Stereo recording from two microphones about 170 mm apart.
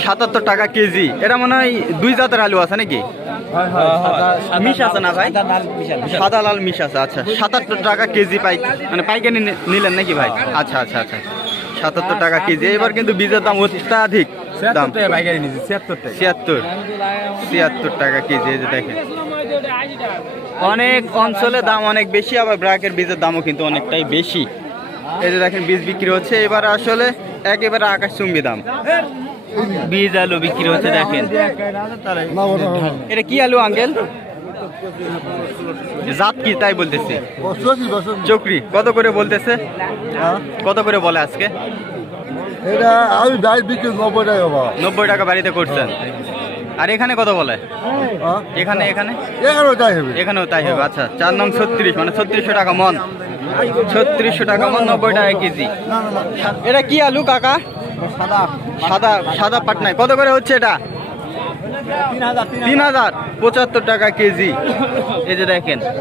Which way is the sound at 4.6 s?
10° left (ahead or behind).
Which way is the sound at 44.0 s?
25° left (ahead or behind).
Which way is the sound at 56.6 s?
15° left (ahead or behind).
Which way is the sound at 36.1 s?
15° left (ahead or behind).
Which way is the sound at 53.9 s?
15° left (ahead or behind).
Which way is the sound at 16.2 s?
20° left (ahead or behind).